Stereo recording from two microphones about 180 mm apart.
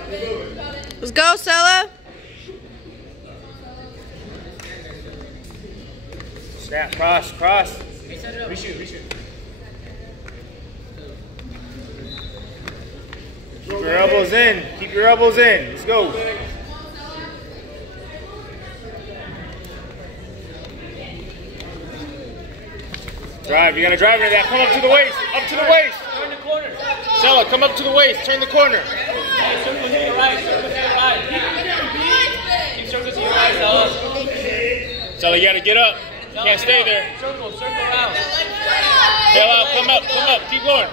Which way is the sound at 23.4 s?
55° right (ahead or behind).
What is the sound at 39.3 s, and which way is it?
Speech, 45° right (ahead or behind).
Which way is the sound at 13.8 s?
65° right (ahead or behind).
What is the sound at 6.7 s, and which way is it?
A man's voice, 75° right (ahead or behind).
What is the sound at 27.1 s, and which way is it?
A man's voice, 55° right (ahead or behind).